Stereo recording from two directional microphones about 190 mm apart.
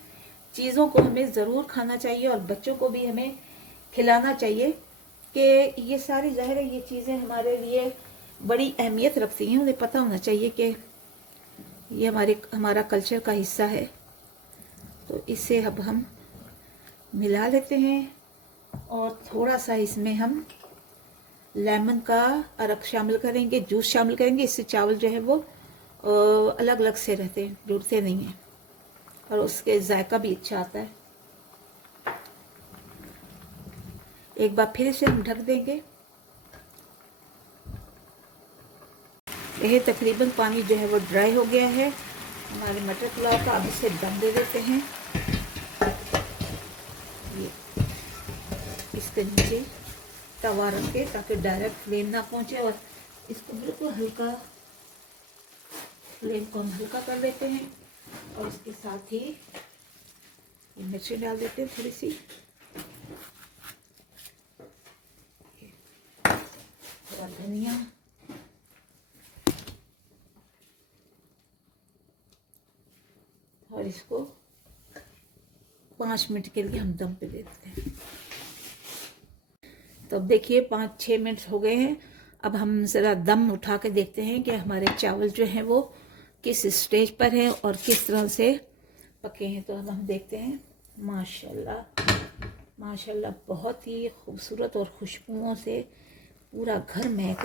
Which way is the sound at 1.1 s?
65° right (ahead or behind).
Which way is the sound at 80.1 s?
55° right (ahead or behind).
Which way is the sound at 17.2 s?
65° right (ahead or behind).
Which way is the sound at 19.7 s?
60° right (ahead or behind).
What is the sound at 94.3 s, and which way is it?
Speech, 45° right (ahead or behind).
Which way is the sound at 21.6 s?
60° right (ahead or behind).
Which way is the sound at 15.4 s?
60° right (ahead or behind).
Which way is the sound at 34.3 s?
65° right (ahead or behind).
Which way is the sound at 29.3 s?
60° right (ahead or behind).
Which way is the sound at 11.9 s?
60° right (ahead or behind).